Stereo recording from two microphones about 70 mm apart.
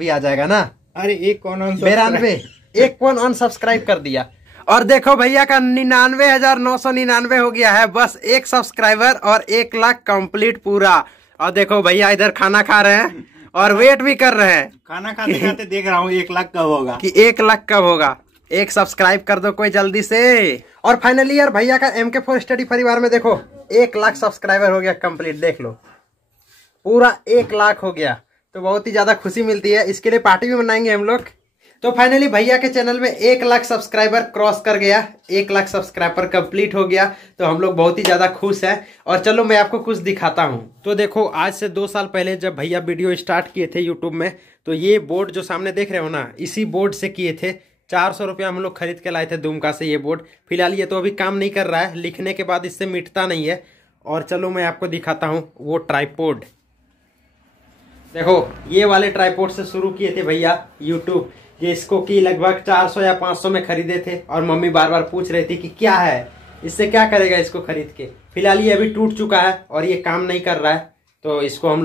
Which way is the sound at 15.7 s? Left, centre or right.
Centre.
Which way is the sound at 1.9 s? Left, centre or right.
Centre.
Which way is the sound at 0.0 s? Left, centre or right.
Centre.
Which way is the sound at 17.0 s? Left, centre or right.
Left.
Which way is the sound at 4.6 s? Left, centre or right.
Left.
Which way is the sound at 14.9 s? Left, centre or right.
Centre.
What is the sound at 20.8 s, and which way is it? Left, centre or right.
Speech, centre.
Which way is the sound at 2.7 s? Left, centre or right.
Centre.